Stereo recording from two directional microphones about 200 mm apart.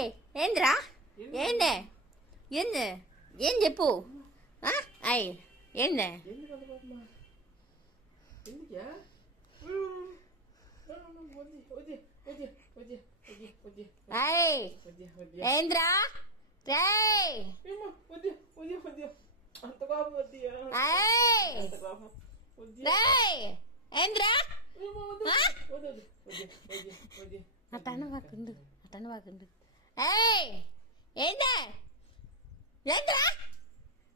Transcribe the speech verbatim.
ఏంద్రా ఏందే ఏంది ఏం చెప్పు అయ్ ఏందే అయ్ ఏంద్రా రే ఏంద్రా అటను వాకుండు అటను వాకుండు ఏయ్ ఏందే ఏంద్రా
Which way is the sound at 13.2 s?
10° left (ahead or behind).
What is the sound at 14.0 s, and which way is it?
A woman's voice, 15° left (ahead or behind).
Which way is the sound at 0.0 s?
Centre (ahead or behind).